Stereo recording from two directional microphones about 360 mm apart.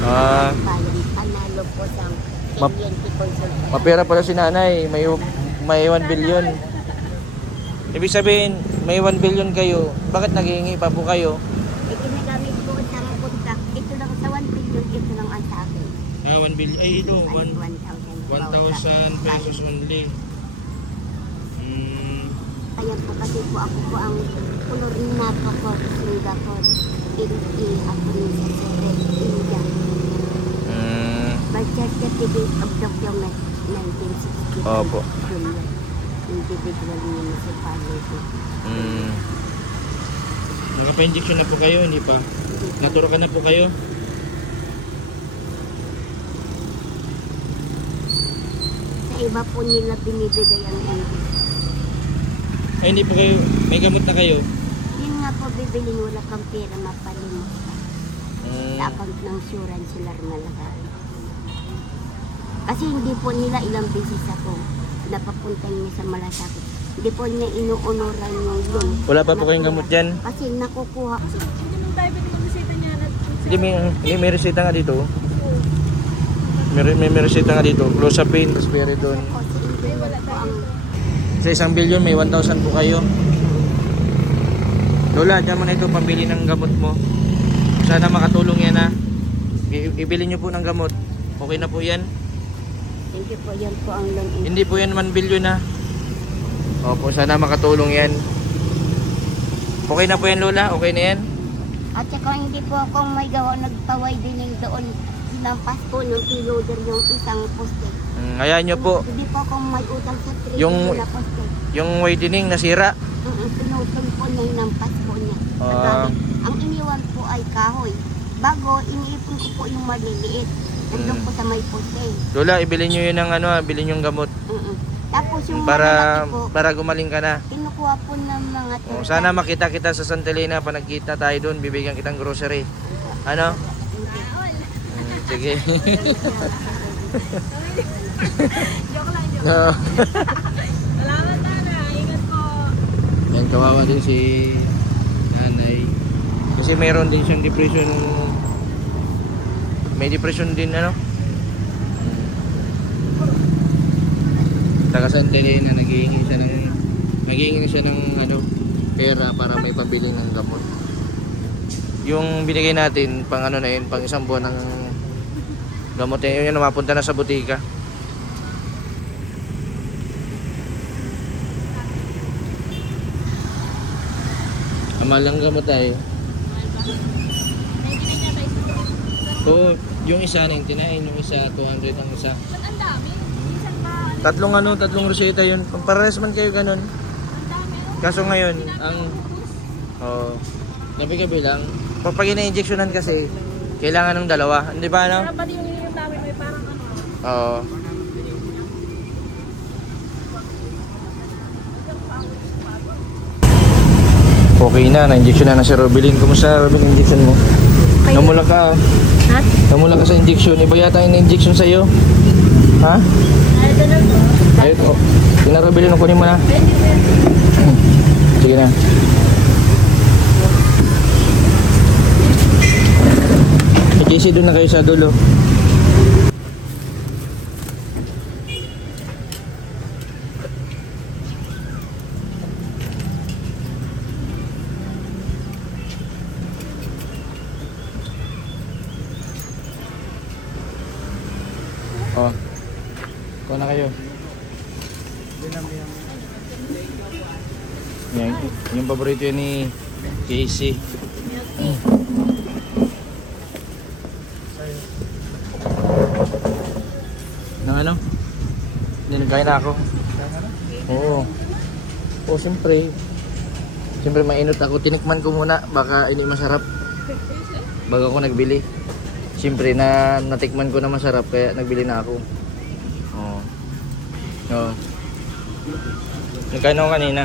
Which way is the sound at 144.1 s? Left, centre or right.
Centre.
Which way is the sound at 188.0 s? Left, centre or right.
Centre.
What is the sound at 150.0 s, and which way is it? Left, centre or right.
Speech, centre.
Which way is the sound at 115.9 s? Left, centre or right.
Centre.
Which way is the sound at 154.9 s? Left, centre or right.
Centre.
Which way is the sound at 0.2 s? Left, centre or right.
Centre.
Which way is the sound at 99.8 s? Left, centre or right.
Centre.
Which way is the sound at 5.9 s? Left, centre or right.
Centre.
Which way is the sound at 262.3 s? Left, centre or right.
Centre.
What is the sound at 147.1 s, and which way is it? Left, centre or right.
Speech, centre.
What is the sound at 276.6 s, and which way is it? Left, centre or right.
Speech, centre.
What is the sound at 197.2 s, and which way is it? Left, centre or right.
Speech, centre.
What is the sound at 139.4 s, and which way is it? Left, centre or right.
Speech, centre.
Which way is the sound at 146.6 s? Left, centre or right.
Centre.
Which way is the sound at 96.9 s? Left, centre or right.
Centre.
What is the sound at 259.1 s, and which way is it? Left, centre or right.
Vehicle, centre.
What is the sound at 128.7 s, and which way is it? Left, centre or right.
Speech, centre.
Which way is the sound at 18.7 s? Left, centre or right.
Left.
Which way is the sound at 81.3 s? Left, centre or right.
Centre.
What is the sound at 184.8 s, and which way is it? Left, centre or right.
Speech, centre.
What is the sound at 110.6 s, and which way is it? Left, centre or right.
Speech, centre.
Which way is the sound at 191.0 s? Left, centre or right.
Centre.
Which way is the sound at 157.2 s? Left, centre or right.
Centre.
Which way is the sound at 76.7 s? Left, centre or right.
Centre.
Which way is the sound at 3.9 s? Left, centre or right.
Centre.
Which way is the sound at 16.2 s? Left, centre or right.
Left.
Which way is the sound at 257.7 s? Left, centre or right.
Centre.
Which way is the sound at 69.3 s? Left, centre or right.
Centre.